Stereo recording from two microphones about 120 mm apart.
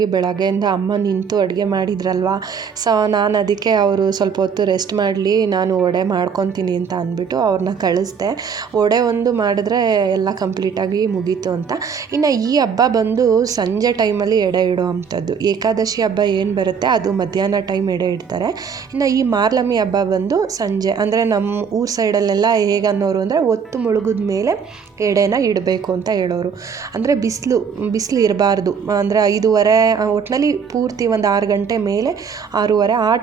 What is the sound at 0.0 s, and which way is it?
A woman's voice, 35° right (ahead or behind).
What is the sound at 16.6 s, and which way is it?
A woman's voice, 35° right (ahead or behind).